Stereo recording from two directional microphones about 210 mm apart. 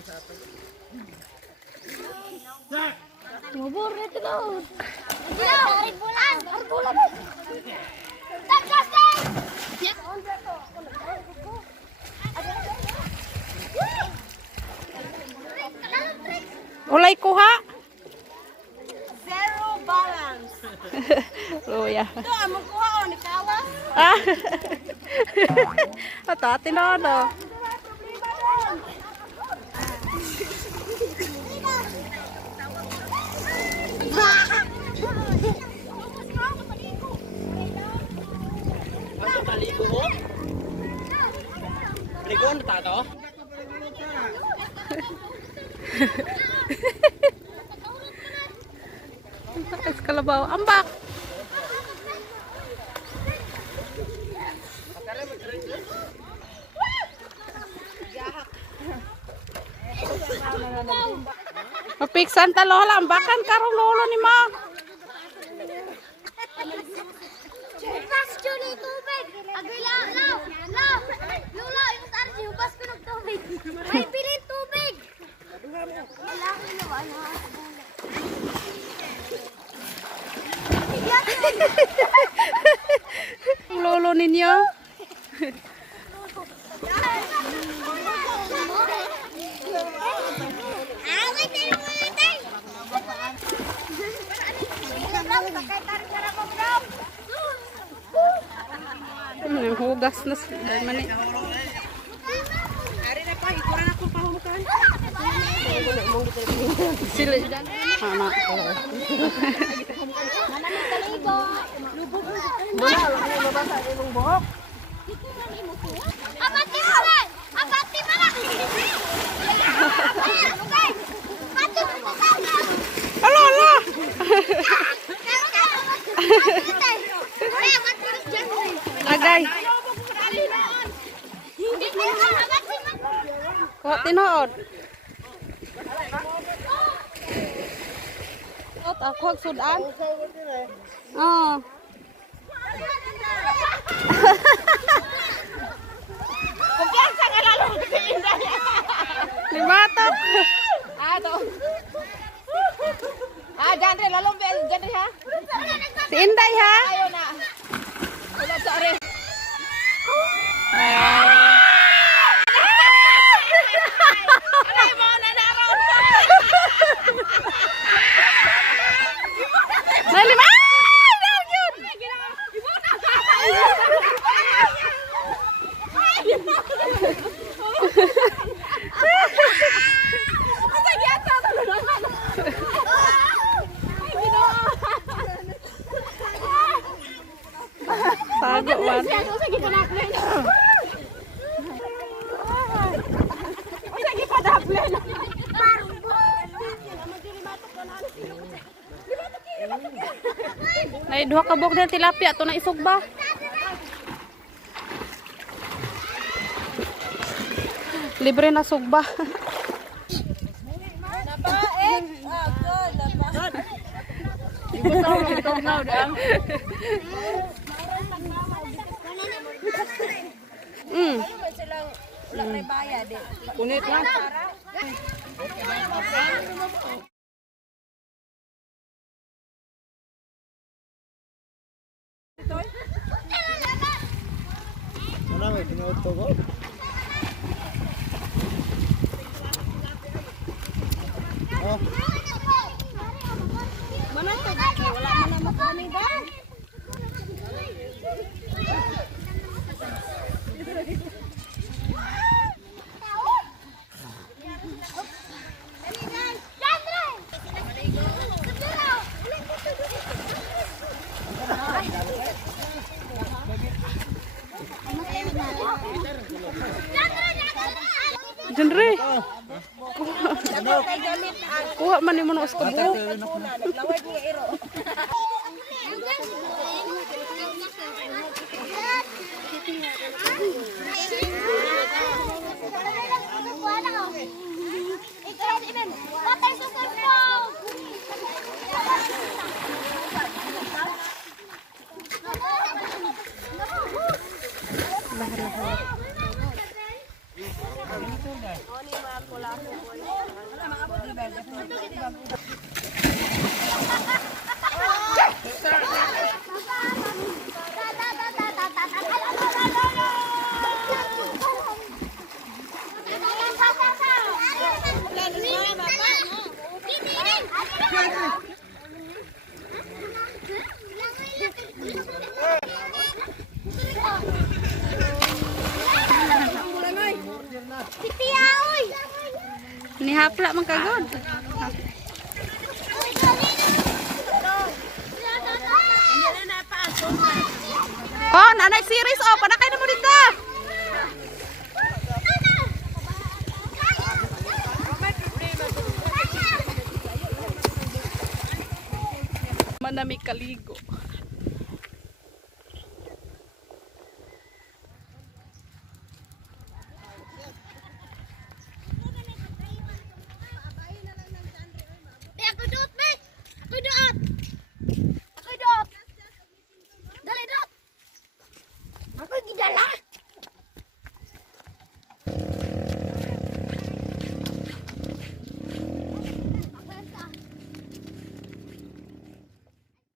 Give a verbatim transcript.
Ngubur itu loh. Tarik bulan, tarik bulan. Tak kasih. Ya. Ulay kuha. Zero balance. Oh ya. Ito amo kuha o ni kawa. Ah. Ata tinodo. Ligon ta to? Es kalabaw ambak. Mapiksan ta lola ambakan karong lolo ni ma. Pasyo ni tubig. Agila law, law. Lola, yung sarsi ubas ko ng tubig. May bilin tubig. Wala ko na wala. Lolo ninyo. Hmm, hugas na sila mani. Sila anak ko. Manamit kaligo. Lubog mo. Wala, wala mabasa imong buhok. Abati mo na. Abati mo na. Abati mo na. Ala, ala. Agay. Kok tinood. Ot ako sudan. Oh. Kumpiyansa nga lalo si Inday. Limatok. Ah, to. Ah, dyan rin. Lalong dyan rin ha. Si Inday ha. Ayaw na. Wala sa rin. Alay mo na naroon. Nalima! Ay! Down yun! Tago man. Sige pa daplin. Ay duha ka bog na tilapia to na isog ba? Libre na sugba. Nabaik. Ako, laban. Ibu tahu kita now dang. Hmm. Ano silang ulang may bayad eh. Kunit na. Mana may pinuto ko? Oh. Mana to? Wala man na makami dan. Genre. Kuha man ni mo nos ka buo. Ni hapla man kagod. Oh, nanay series oh, panakay na mo dito. Manami kaligo.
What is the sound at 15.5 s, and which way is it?
Children playing, 40° right (ahead or behind).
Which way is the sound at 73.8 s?
10° right (ahead or behind).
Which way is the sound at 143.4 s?
5° right (ahead or behind).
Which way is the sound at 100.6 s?
45° left (ahead or behind).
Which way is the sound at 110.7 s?
5° right (ahead or behind).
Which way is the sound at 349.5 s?
Centre (ahead or behind).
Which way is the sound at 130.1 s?
30° left (ahead or behind).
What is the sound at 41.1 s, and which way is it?
Run, 45° right (ahead or behind).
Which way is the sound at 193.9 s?
10° right (ahead or behind).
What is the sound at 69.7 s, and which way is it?
Children playing, 10° left (ahead or behind).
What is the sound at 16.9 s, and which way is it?
Speech, 5° right (ahead or behind).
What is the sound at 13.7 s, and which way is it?
Splash, 5° right (ahead or behind).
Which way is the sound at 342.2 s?
55° left (ahead or behind).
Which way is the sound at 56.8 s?
5° left (ahead or behind).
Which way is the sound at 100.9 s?
40° left (ahead or behind).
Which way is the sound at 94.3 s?
40° left (ahead or behind).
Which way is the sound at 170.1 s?
5° left (ahead or behind).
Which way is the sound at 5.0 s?
25° left (ahead or behind).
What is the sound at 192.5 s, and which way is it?
Boat, 20° right (ahead or behind).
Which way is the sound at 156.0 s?
10° right (ahead or behind).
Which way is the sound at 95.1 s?
15° right (ahead or behind).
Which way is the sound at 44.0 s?
50° right (ahead or behind).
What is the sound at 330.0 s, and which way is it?
Speech, centre (ahead or behind).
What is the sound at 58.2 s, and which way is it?
Splash, 5° right (ahead or behind).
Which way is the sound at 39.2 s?
35° left (ahead or behind).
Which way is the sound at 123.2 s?
5° right (ahead or behind).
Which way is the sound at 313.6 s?
40° right (ahead or behind).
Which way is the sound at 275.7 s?
25° right (ahead or behind).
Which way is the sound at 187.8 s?
15° left (ahead or behind).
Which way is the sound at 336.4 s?
5° left (ahead or behind).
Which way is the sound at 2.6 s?
20° right (ahead or behind).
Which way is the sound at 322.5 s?
40° left (ahead or behind).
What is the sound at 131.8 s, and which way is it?
Children playing, 35° right (ahead or behind).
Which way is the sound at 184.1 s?
20° right (ahead or behind).